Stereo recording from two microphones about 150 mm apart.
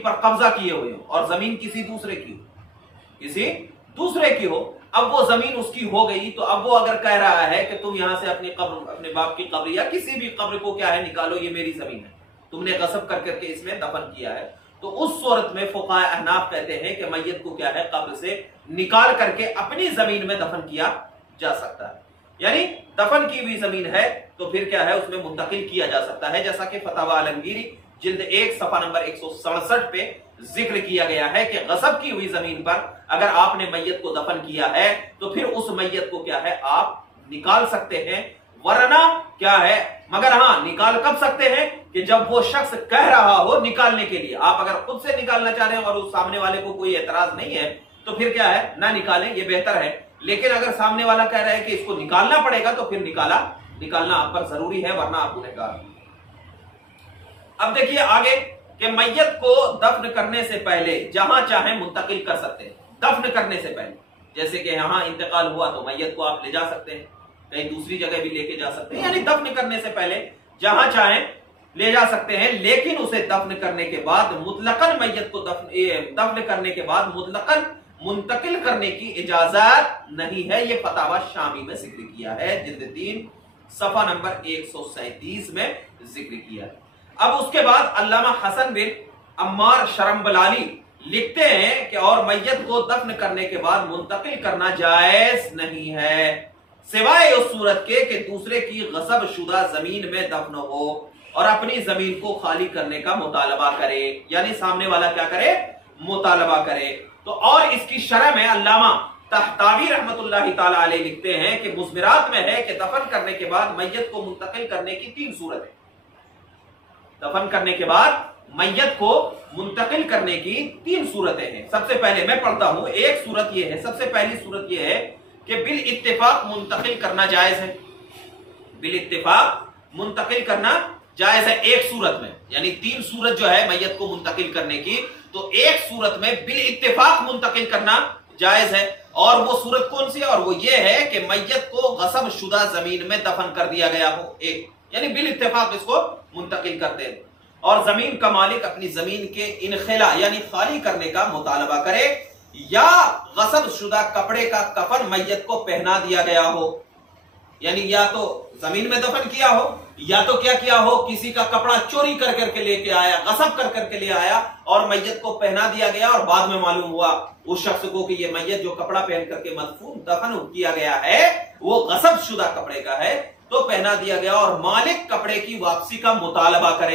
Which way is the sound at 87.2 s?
20° left (ahead or behind).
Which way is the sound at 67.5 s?
25° left (ahead or behind).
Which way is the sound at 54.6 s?
15° left (ahead or behind).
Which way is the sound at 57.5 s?
20° left (ahead or behind).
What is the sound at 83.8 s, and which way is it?
Speech, 25° left (ahead or behind).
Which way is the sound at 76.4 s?
20° left (ahead or behind).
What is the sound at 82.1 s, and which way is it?
Speech, 20° left (ahead or behind).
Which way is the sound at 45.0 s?
25° left (ahead or behind).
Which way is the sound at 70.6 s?
20° left (ahead or behind).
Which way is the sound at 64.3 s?
25° left (ahead or behind).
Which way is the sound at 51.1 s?
20° left (ahead or behind).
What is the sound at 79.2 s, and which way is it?
Speech, 25° left (ahead or behind).